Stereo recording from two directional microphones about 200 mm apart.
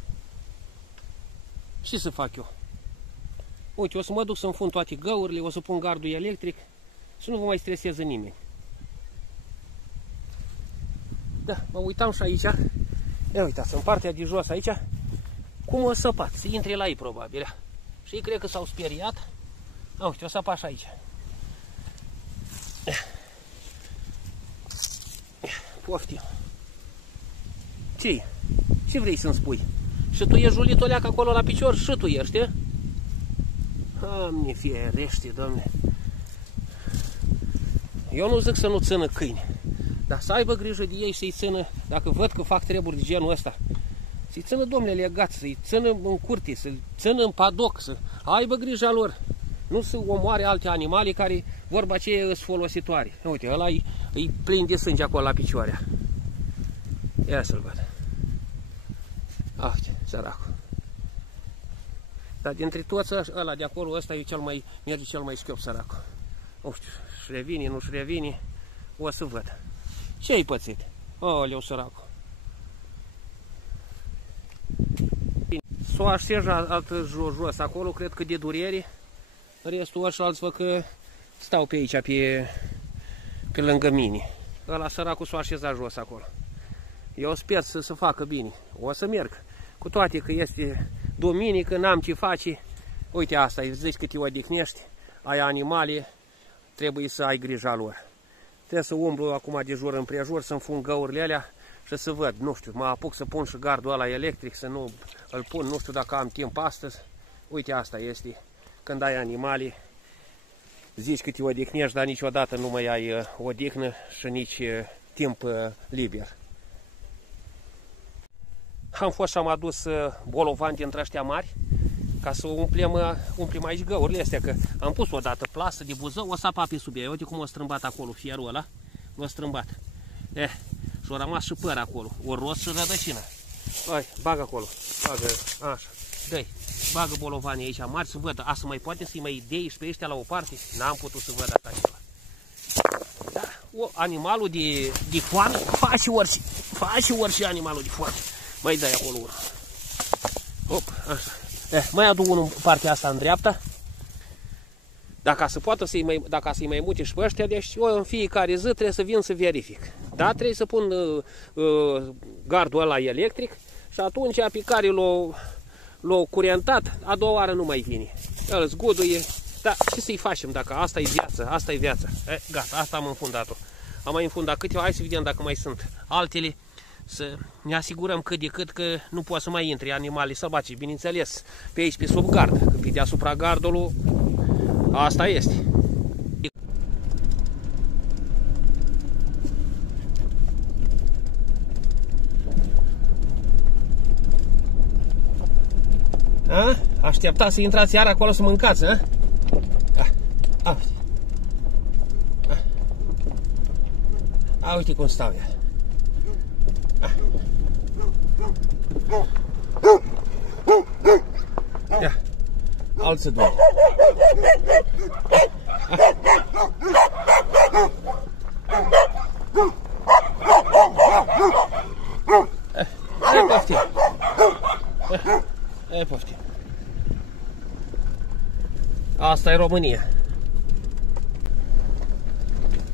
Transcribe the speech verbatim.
Ce să fac eu? Uite, o să mă duc să-mi fund toate găurile, o să pun gardul electric, să nu vă mai streseze nimeni. Da, mă uitam și aici. Ia uitați, în partea de jos aici, cum o săpat, să intre la ei probabil. Și ei cred că s-au speriat. A, uite, o săpa și aici. Poftim. Ce-i? Ce vrei să-mi spui? Și tu ești julitoleac acolo la picior și tu ești, e? Doamne, fierește, Doamne. Eu nu zic să nu țină câini, dar să aibă grijă de ei, să-i țină, dacă văd că fac treburi de genul ăsta, să-i țină, domnule, legați, să-i țină în curte, să-i țină în padoc, să aibă grijă lor. Nu să omoare alte animale care, vorba aceea, sunt folositoare. Uite, ăla îi plin de sânge acolo la picioare. Ia să-l văd. Uite, săracul. Dar dintre toți ăla de acolo, ăsta e cel mai, merge cel mai șchiop, săracul. Nu știu, își revine, nu-și revine, o să văd. Ce-ai pățit? Oleu, săracul. S-o așez alt jos, jos acolo, cred că de durere. Restul ăștia alți văd că stau pe aici, pe, pe lângă mine. Ăla săracul s-o așeza jos acolo. Eu sper să se facă bine. O să merg. Cu toate că este duminică, n-am ce face. Uite asta, îi zici că te odihnești, ai animale, trebuie să ai grija lor. Trebuie să umblu acum de jur împrejur, să-mi fund găurile alea și să văd, nu știu, mă apuc să pun și gardul ăla electric, să nu îl pun, nu știu dacă am timp astăzi. Uite, asta este, când ai animale, zici că te odihnești, dar niciodată nu mai ai uh, odihnă și nici uh, timp uh, liber. Am fost și am adus uh, bolovan dintre ăștia mari, ca să umplem, uh, umplem aici găurile astea, că am pus odată plasă de buzău, o sapa pe sub ea. Uite cum o strâmbat acolo fierul ăla, l-a strâmbat. Eh, și-a rămas și păr acolo, o rost și rădăcină. Hai, bagă acolo, bagă, așa, dă-i, bagă bolovanii aici mari să văd, asta mai poate să-i mai idei și pe ăștia la o parte? N-am putut să văd asta ceva. Da, o, animalul de, de foame face orice, face orice animalul de foame. Mai dai acolo unul. Hop, așa. Eh, mai adu unul în partea asta în dreapta. Dacă se poate să-i mai, dacă să-i mai mute și pe ăștia, deci eu în fiecare zi trebuie să vin să verific. Da, trebuie să pun uh, uh, gardul ăla electric și atunci pe care l-o curentat, a doua oară nu mai vine. El zguduie. Da, ce să-i facem dacă asta e viața, asta e viața. Eh, gata, asta am înfundat-o. Am mai înfundat câteva, hai să vedem dacă mai sunt altele. Să ne asigurăm cât de cât că nu poate să mai intre animale sălbatice, bineînțeles, pe aici, pe sub gard, că pe deasupra gardului, asta este. A? Așteptați să intrați iar acolo să mâncați, a? A, a, a. a uite cum stau ea. Ia, alții doi. Hai, poftim. Hai, poftim. Asta e România.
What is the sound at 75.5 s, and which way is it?
Speech, 10° right (ahead or behind).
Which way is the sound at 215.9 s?
40° right (ahead or behind).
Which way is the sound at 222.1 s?
5° left (ahead or behind).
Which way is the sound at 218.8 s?
35° right (ahead or behind).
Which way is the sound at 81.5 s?
60° right (ahead or behind).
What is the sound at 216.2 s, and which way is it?
Dog, 60° right (ahead or behind).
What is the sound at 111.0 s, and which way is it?
Speech, 15° right (ahead or behind).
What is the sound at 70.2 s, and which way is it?
Speech, 30° right (ahead or behind).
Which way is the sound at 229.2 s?
5° right (ahead or behind).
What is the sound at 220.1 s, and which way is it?
Dog, 20° left (ahead or behind).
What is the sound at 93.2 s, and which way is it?
Speech, 15° right (ahead or behind).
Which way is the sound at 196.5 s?
10° right (ahead or behind).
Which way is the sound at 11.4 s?
20° right (ahead or behind).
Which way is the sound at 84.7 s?
10° right (ahead or behind).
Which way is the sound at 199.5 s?
50° right (ahead or behind).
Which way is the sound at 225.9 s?
30° right (ahead or behind).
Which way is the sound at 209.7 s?
20° left (ahead or behind).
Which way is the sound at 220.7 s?
30° left (ahead or behind).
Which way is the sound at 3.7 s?
35° right (ahead or behind).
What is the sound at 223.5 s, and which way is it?
Dog, 20° left (ahead or behind).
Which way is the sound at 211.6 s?
10° left (ahead or behind).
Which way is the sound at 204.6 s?
15° right (ahead or behind).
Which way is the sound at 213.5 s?
55° right (ahead or behind).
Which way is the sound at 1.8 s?
25° right (ahead or behind).